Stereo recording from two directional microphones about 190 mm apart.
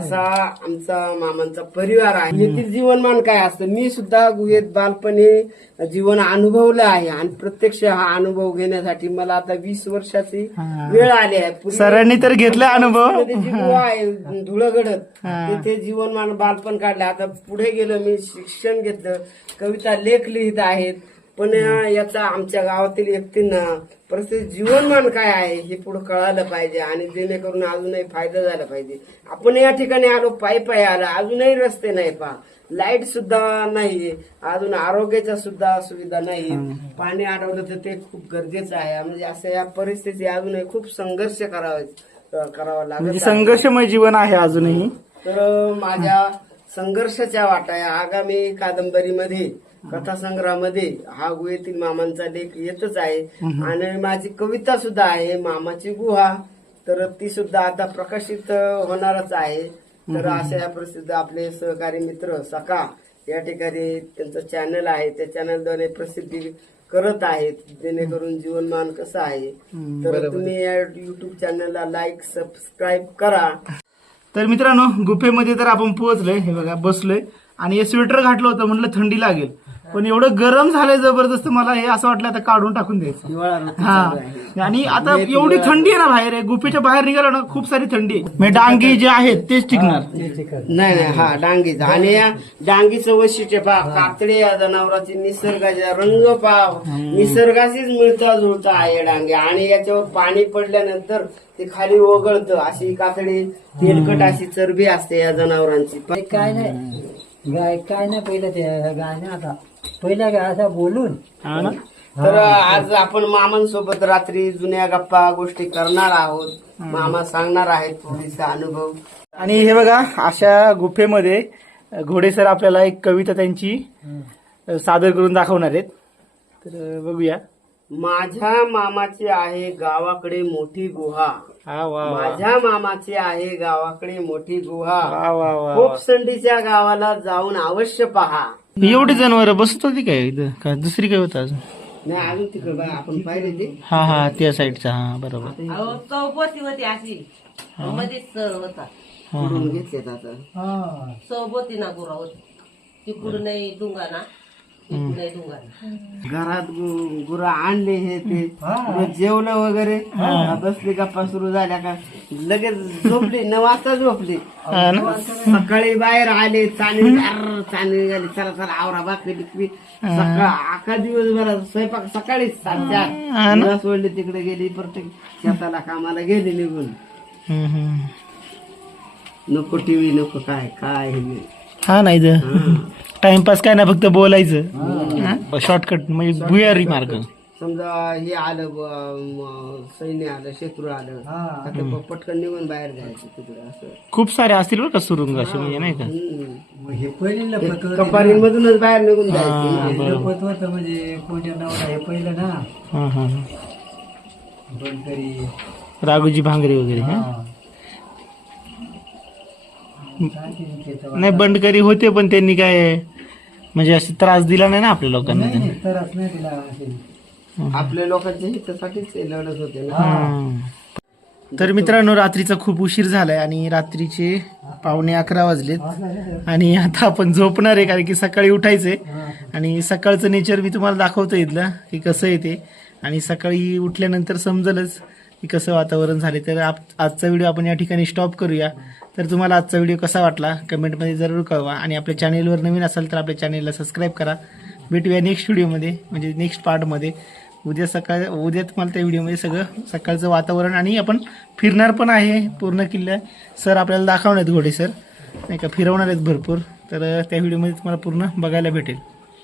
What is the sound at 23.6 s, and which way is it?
Speech, 15° left (ahead or behind).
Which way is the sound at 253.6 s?
15° right (ahead or behind).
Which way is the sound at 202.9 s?
10° left (ahead or behind).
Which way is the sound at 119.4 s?
15° right (ahead or behind).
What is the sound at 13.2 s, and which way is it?
A woman's voice, 10° left (ahead or behind).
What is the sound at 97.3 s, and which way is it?
A man's voice, 50° left (ahead or behind).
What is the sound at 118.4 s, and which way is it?
Speech, 10° left (ahead or behind).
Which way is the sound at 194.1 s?
10° left (ahead or behind).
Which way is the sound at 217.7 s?
20° left (ahead or behind).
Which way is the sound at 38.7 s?
45° left (ahead or behind).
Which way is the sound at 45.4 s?
25° left (ahead or behind).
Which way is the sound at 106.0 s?
55° left (ahead or behind).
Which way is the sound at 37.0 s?
65° left (ahead or behind).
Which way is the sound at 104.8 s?
65° left (ahead or behind).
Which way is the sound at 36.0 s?
25° left (ahead or behind).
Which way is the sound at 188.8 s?
10° left (ahead or behind).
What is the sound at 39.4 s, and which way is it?
Speech, 20° left (ahead or behind).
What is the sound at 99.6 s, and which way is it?
Speech, 35° left (ahead or behind).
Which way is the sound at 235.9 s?
10° right (ahead or behind).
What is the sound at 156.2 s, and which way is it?
Speech, centre (ahead or behind).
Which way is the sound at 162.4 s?
15° left (ahead or behind).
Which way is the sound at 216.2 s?
15° right (ahead or behind).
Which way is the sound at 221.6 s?
5° right (ahead or behind).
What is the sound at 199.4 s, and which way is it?
Speech, 10° left (ahead or behind).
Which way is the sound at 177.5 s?
5° left (ahead or behind).